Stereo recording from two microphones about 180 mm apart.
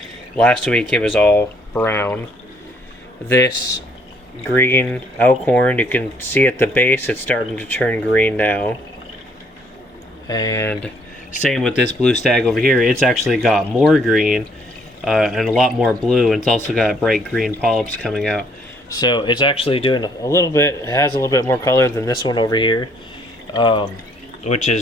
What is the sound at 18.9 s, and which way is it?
Speech, 25° left (ahead or behind).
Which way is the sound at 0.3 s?
5° left (ahead or behind).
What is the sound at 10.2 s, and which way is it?
Speech, 20° left (ahead or behind).